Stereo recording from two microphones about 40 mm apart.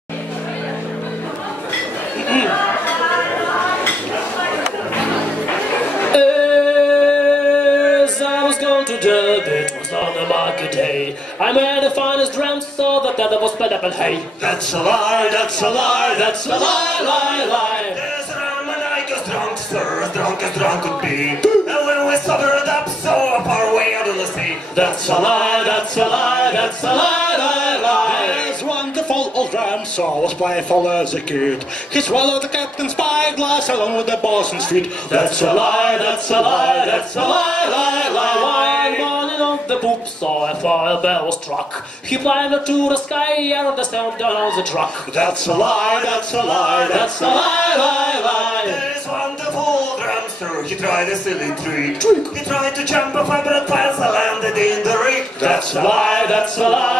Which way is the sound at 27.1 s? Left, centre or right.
Left.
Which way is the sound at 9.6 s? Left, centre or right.
Centre.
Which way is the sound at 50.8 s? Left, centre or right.
Left.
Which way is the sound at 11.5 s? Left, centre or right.
Centre.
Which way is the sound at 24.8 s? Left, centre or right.
Left.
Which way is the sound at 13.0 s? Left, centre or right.
Left.